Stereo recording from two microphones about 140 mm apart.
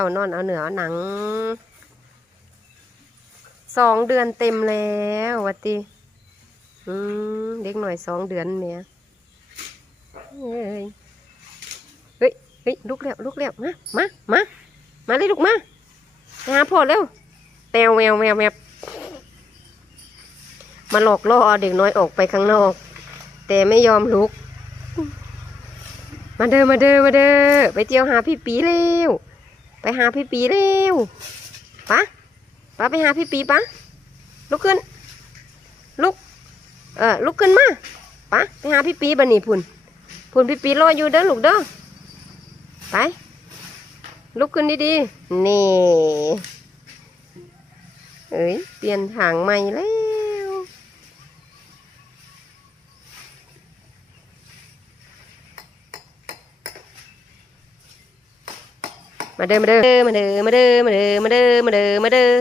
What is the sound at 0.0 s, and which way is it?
Speech, 15° right (ahead or behind).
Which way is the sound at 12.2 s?
20° right (ahead or behind).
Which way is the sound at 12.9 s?
10° right (ahead or behind).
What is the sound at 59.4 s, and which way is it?
Speech, 15° right (ahead or behind).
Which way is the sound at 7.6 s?
20° right (ahead or behind).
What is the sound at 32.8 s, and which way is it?
Speech, 15° right (ahead or behind).